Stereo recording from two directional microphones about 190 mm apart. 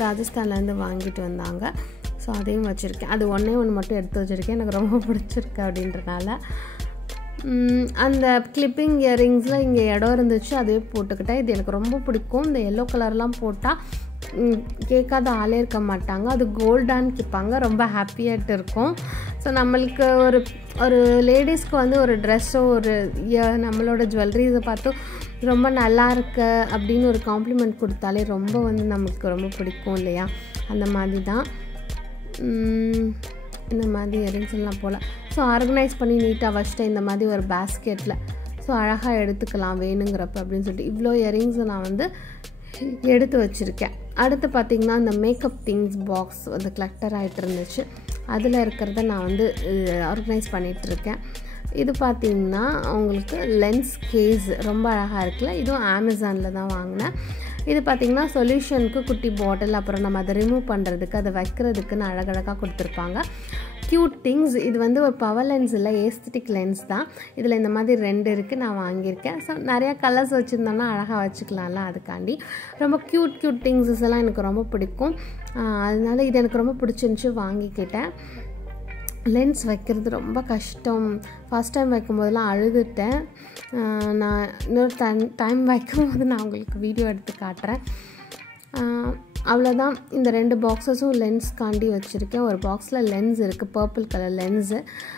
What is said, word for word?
ராஜஸ்தான்லேருந்து வாங்கிட்டு வந்தாங்க. ஸோ அதையும் வச்சுருக்கேன். அது ஒன்றே ஒன்று மட்டும் எடுத்து வச்சுருக்கேன், எனக்கு ரொம்ப பிடிச்சிருக்கு அப்படின்றனால. அந்த கிளிப்பிங் இயரிங்ஸில் இங்கே இடம் இருந்துச்சு, அதுவே போட்டுக்கிட்டேன். இது எனக்கு ரொம்ப பிடிக்கும். இந்த எல்லோ கலர்லாம் போட்டால் கேட்காத ஆளே இருக்க மாட்டாங்க. அது கோல்டான்னு கேட்பாங்க, ரொம்ப ஹாப்பியாகிட்டு இருக்கும். ஸோ நம்மளுக்கு ஒரு ஒரு லேடிஸ்க்கு வந்து ஒரு ட்ரெஸ்ஸோ ஒரு நம்மளோட ஜுவல்லரிஸை பார்த்து ரொம்ப நல்லா இருக்கு அப்படின்னு ஒரு காம்ப்ளிமெண்ட் கொடுத்தாலே ரொம்ப வந்து நமக்கு ரொம்ப பிடிக்கும் இல்லையா? அந்த மாதிரி தான் இந்த மாதிரி இயரிங்ஸ் எல்லாம் போல். ஸோ ஆர்கனைஸ் பண்ணி நீட்டாக வச்சுட்டேன் இந்த மாதிரி ஒரு பேஸ்கெட்டில். ஸோ அழகாக எடுத்துக்கலாம் வேணுங்கிறப்ப அப்படின்னு சொல்லிட்டு இவ்வளோ இயரிங்ஸை நான் வந்து எடுத்து வச்சுருக்கேன். அடுத்து பார்த்திங்கன்னா இந்த மேக்கப் திங்ஸ் பாக்ஸ் வந்து கிளட்டர் ஆகிட்டு இருந்துச்சு, அதில் இருக்கிறத நான் வந்து ஆர்கனைஸ் பண்ணிகிட்ருக்கேன். இது பார்த்திங்கன்னா உங்களுக்கு லென்ஸ் கேஸ் ரொம்ப அழகாக இருக்குல்ல, இதுவும் அமேசானில் தான் வாங்கினேன். இது பார்த்திங்கன்னா சொல்யூஷனுக்கு குட்டி பாட்டில், அப்புறம் நம்ம அதை ரிமூவ் பண்ணுறதுக்கு அதை வைக்கிறதுக்குன்னு அழகழகாக கொடுத்துருப்பாங்க. Cute things. இது வந்து ஒரு பவர் லென்ஸ் இல்லை, ஏஸ்தட்டிக் லென்ஸ் தான். இதில் இந்த மாதிரி ரெண்டு இருக்குது, நான் வாங்கியிருக்கேன். ஸோ நிறையா கலர்ஸ் வச்சுருந்தோன்னா அழகாக வச்சுக்கலாம்ல, அதுக்காண்டி ரொம்ப க்யூட் க்யூட் திங்ஸஸ் எல்லாம் எனக்கு ரொம்ப பிடிக்கும். அதனால இது எனக்கு ரொம்ப பிடிச்சிருந்துச்சி, வாங்கிக்கிட்டேன். லென்ஸ் வைக்கிறது ரொம்ப கஷ்டம். ஃபஸ்ட் டைம் வைக்கும் போதெல்லாம் அழுதுட்டேன். நான் இன்னொரு டைம் டைம் வைக்கும் போது நான் உங்களுக்கு வீடியோ எடுத்து காட்டுறேன். அவ்வளோதான். இந்த ரெண்டு பாக்ஸஸும் லென்ஸ்காண்டி வச்சுருக்கேன். ஒரு பாக்ஸில் லென்ஸ் இருக்குது, பர்பிள் கலர் லென்ஸு.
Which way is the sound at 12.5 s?
15° left (ahead or behind).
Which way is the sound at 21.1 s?
15° left (ahead or behind).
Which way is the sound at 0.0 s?
15° left (ahead or behind).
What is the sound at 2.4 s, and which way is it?
A woman's voice, 10° left (ahead or behind).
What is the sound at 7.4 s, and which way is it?
A woman's voice, 5° left (ahead or behind).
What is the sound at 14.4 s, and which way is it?
A woman's voice, 15° left (ahead or behind).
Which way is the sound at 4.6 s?
Centre (ahead or behind).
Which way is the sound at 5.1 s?
15° left (ahead or behind).